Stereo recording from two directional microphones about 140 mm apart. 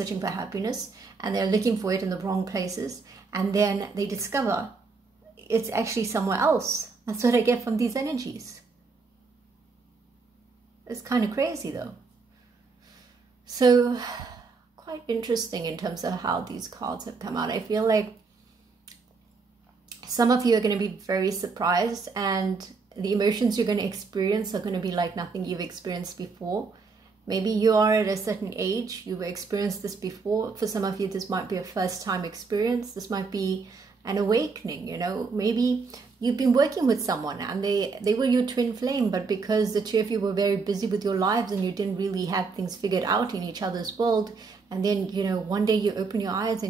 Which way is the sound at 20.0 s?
25° right (ahead or behind).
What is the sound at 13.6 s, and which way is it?
A woman's voice, 30° right (ahead or behind).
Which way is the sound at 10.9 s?
25° right (ahead or behind).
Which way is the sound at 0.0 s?
25° right (ahead or behind).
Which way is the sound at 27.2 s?
30° right (ahead or behind).